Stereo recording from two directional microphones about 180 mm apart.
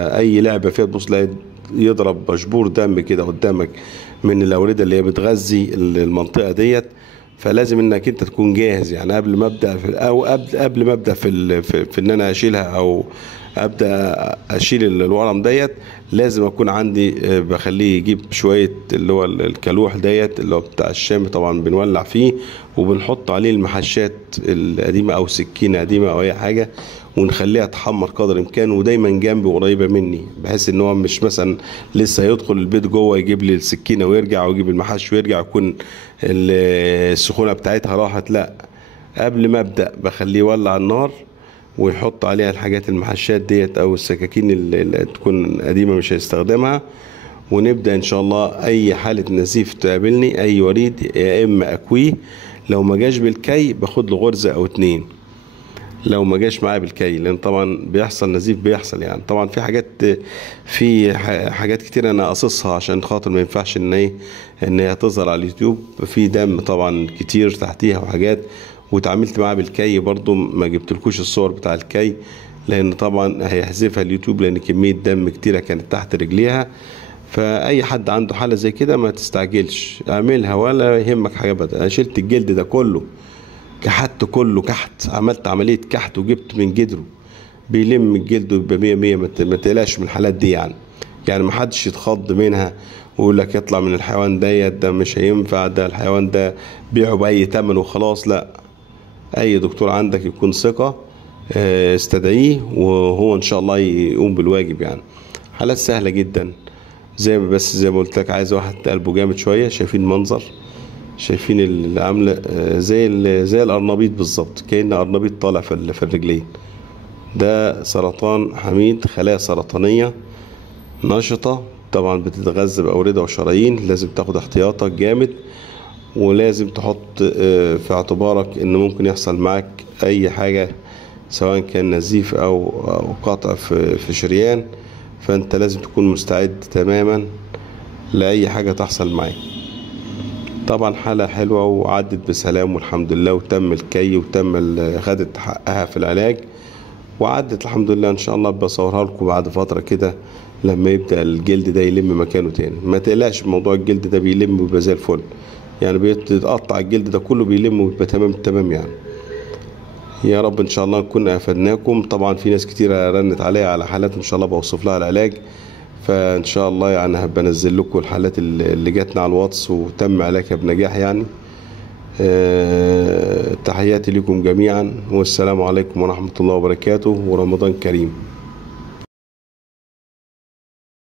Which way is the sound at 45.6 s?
50° right (ahead or behind).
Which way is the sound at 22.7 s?
25° right (ahead or behind).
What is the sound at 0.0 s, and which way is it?
A man's voice, 30° right (ahead or behind).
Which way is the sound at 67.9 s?
35° right (ahead or behind).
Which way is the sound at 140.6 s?
30° right (ahead or behind).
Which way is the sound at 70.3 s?
20° right (ahead or behind).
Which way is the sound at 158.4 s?
25° right (ahead or behind).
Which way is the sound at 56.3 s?
45° right (ahead or behind).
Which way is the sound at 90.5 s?
30° right (ahead or behind).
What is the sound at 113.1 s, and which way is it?
Speech, 25° right (ahead or behind).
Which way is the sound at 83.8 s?
35° right (ahead or behind).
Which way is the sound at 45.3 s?
35° right (ahead or behind).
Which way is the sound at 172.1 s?
25° right (ahead or behind).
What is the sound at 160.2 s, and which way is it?
Speech, 25° right (ahead or behind).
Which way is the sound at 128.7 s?
10° right (ahead or behind).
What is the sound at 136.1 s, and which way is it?
A man's voice, 25° right (ahead or behind).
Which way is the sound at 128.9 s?
25° right (ahead or behind).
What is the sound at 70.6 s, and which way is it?
Speech, 35° right (ahead or behind).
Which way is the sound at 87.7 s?
30° right (ahead or behind).